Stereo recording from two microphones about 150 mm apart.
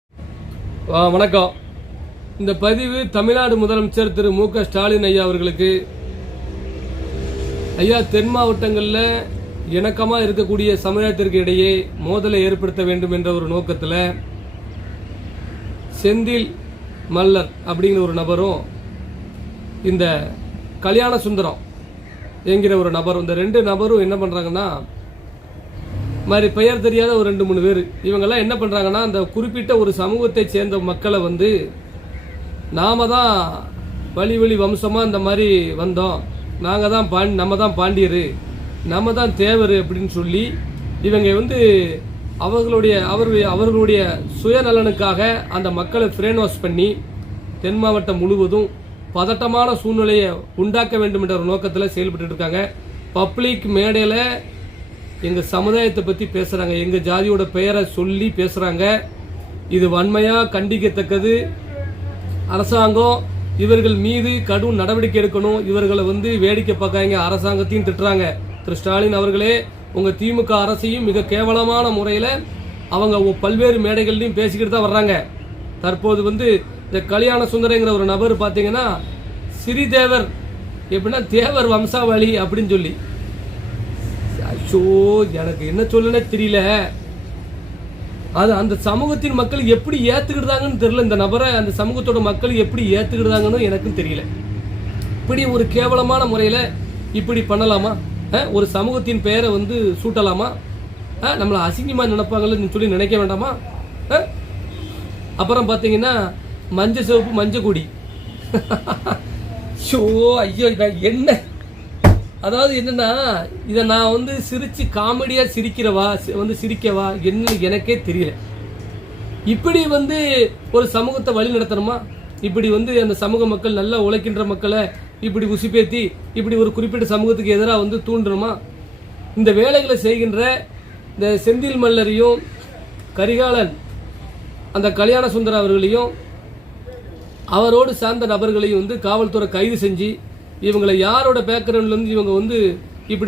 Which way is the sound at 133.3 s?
10° right (ahead or behind).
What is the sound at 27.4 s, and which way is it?
A man's voice, 5° right (ahead or behind).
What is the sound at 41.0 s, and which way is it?
A man's voice, 45° right (ahead or behind).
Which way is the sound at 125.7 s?
40° right (ahead or behind).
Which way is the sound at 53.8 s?
45° right (ahead or behind).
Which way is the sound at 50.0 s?
45° right (ahead or behind).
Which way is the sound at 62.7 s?
40° right (ahead or behind).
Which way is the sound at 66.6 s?
40° right (ahead or behind).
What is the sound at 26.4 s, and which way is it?
A man's voice, 45° right (ahead or behind).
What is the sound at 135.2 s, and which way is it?
A man's voice, 35° right (ahead or behind).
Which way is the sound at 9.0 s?
45° right (ahead or behind).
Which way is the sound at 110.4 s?
40° right (ahead or behind).